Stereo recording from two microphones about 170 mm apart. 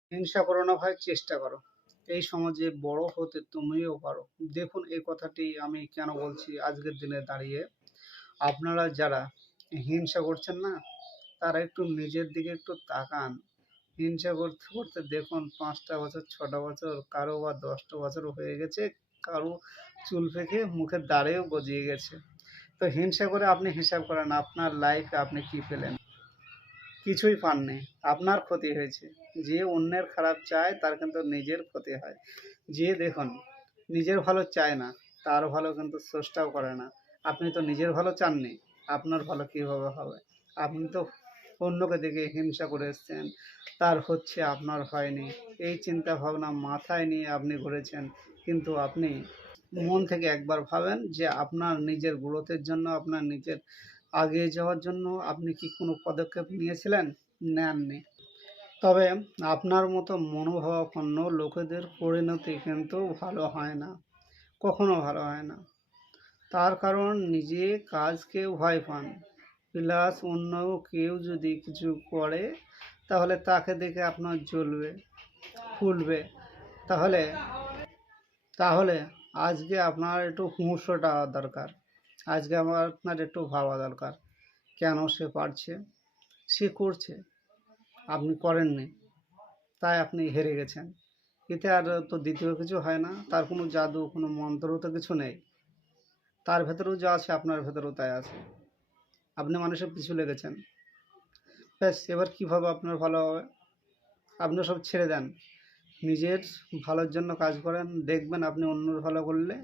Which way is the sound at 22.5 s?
20° right (ahead or behind).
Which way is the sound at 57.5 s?
25° right (ahead or behind).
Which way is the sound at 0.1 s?
10° right (ahead or behind).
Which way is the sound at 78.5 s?
10° right (ahead or behind).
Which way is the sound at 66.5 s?
10° right (ahead or behind).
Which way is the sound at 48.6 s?
20° right (ahead or behind).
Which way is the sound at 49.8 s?
10° right (ahead or behind).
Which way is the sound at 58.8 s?
10° right (ahead or behind).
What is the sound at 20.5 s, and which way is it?
Speech, 10° right (ahead or behind).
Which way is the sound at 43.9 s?
10° right (ahead or behind).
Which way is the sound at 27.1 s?
20° right (ahead or behind).